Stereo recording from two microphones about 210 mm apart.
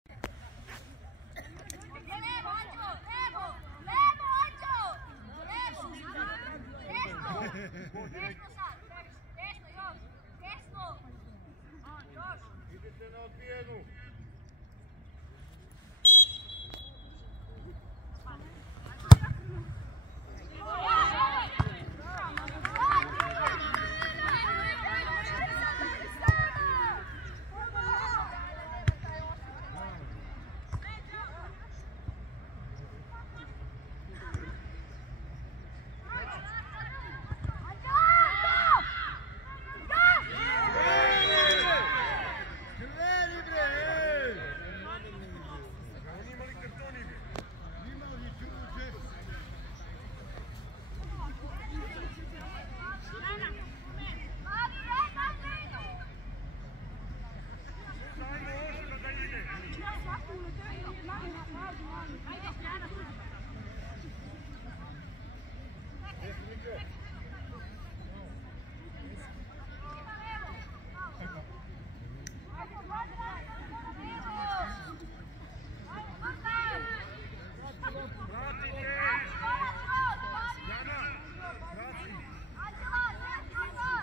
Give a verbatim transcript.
Idete na odbijenu.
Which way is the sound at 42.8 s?
60° left (ahead or behind).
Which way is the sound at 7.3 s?
60° left (ahead or behind).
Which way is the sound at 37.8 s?
15° left (ahead or behind).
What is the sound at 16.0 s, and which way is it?
Smoke detector, 10° left (ahead or behind).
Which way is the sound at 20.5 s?
25° left (ahead or behind).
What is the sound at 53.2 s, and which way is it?
Hubbub, 20° left (ahead or behind).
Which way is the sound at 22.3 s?
5° left (ahead or behind).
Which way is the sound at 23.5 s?
60° left (ahead or behind).